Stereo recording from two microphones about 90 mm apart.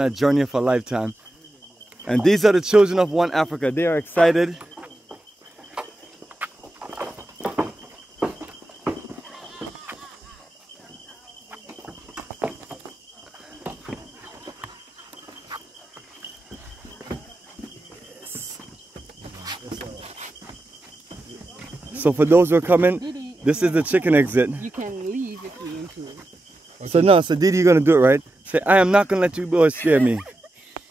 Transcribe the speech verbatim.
A journey of a lifetime. And these are the children of One Africa. They are excited. So for those who are coming, this is the chicken exit. You can leave if you want to. Okay. So no, so Didi, you're gonna do it, right? Say, I am not gonna let you boys scare me.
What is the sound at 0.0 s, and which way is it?
A man's voice, centre (ahead or behind).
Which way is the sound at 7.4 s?
15° right (ahead or behind).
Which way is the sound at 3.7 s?
25° left (ahead or behind).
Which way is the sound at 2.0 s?
5° left (ahead or behind).